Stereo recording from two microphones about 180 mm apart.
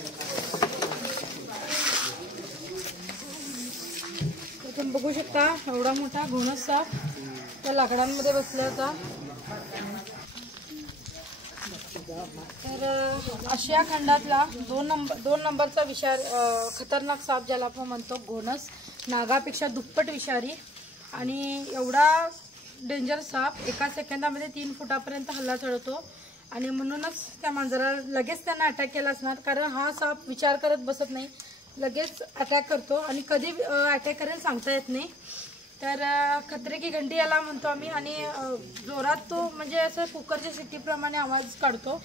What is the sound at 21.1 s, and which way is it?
A woman's voice, 10° right (ahead or behind).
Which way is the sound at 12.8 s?
30° right (ahead or behind).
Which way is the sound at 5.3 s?
40° right (ahead or behind).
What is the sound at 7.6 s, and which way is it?
Speech, 35° right (ahead or behind).